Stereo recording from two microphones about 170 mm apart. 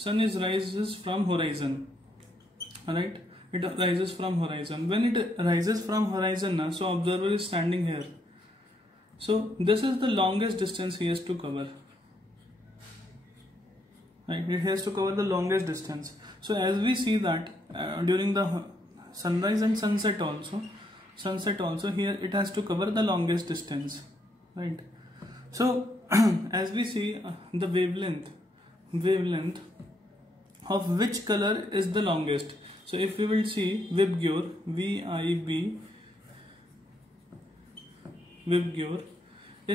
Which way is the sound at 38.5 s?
30° right (ahead or behind).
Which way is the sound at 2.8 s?
30° right (ahead or behind).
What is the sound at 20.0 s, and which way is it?
Speech, 25° right (ahead or behind).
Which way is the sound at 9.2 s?
30° right (ahead or behind).